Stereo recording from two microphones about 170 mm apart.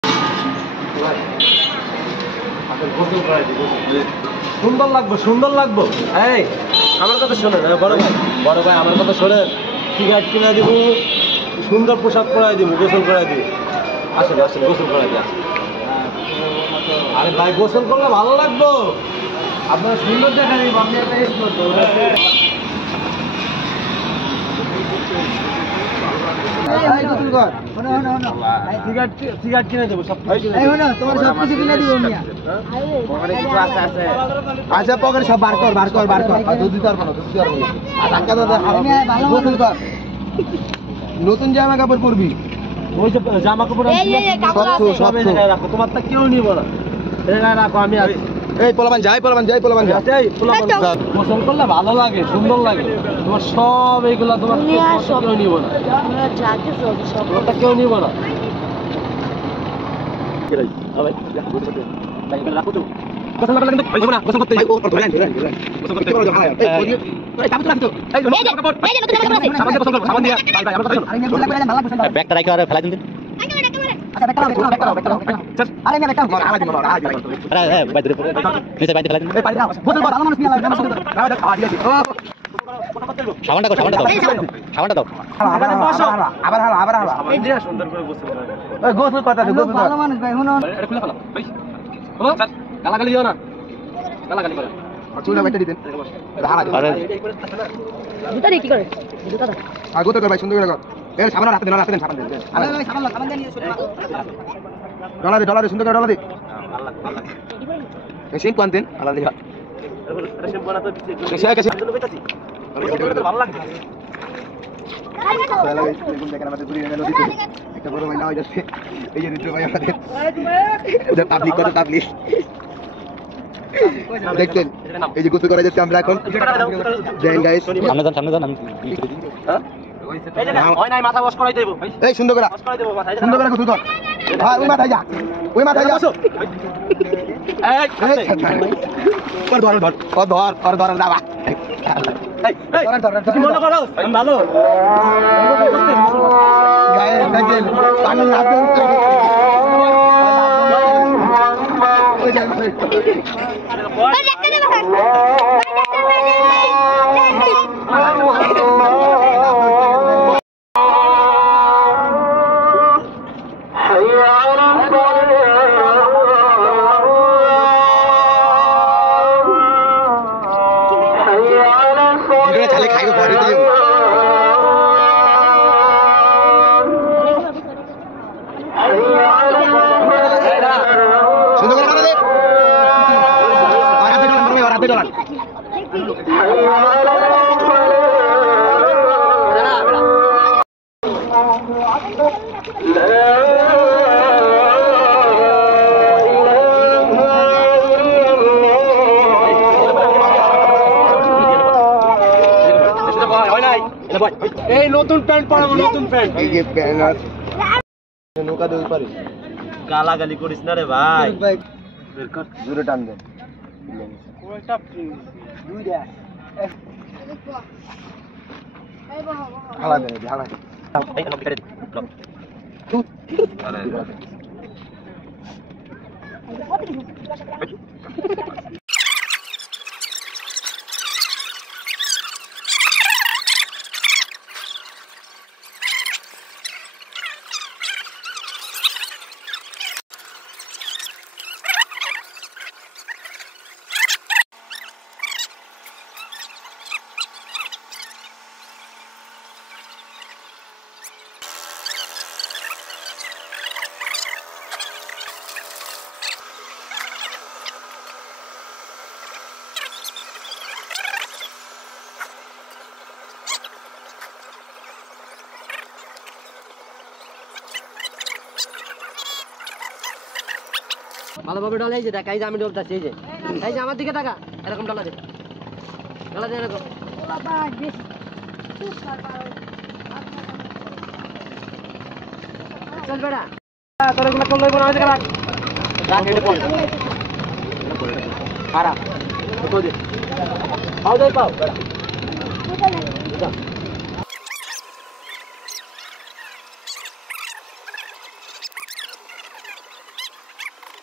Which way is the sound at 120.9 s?
55° left (ahead or behind).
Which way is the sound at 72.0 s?
25° left (ahead or behind).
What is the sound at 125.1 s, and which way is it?
A man's voice, 90° left.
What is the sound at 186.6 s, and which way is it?
Speech, 40° right (ahead or behind).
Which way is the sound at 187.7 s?
35° right (ahead or behind).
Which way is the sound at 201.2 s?
40° left (ahead or behind).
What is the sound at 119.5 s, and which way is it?
A man's voice, 90° left.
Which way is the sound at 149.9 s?
30° right (ahead or behind).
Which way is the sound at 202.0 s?
40° left (ahead or behind).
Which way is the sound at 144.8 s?
25° right (ahead or behind).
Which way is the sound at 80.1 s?
5° right (ahead or behind).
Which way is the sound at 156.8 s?
20° right (ahead or behind).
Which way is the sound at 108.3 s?
35° left (ahead or behind).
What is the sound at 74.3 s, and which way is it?
Speech, 10° left (ahead or behind).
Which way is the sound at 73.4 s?
50° right (ahead or behind).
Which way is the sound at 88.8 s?
15° left (ahead or behind).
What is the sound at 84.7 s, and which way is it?
A man's voice, 20° left (ahead or behind).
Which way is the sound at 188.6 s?
25° right (ahead or behind).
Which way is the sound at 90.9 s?
15° left (ahead or behind).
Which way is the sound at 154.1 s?
55° left (ahead or behind).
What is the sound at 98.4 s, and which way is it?
Speech, 60° right (ahead or behind).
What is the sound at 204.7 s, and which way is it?
Speech, 25° left (ahead or behind).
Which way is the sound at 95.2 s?
25° left (ahead or behind).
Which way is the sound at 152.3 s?
25° left (ahead or behind).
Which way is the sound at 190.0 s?
25° right (ahead or behind).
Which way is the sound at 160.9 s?
35° right (ahead or behind).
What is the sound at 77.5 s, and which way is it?
Speech, 45° left (ahead or behind).